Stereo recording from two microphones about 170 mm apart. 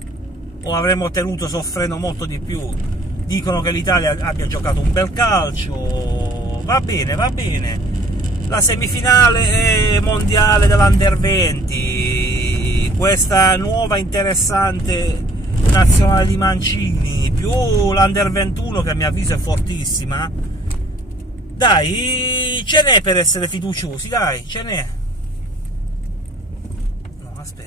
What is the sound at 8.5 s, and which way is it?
Speech, 20° left (ahead or behind).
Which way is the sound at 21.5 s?
25° left (ahead or behind).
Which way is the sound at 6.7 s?
20° left (ahead or behind).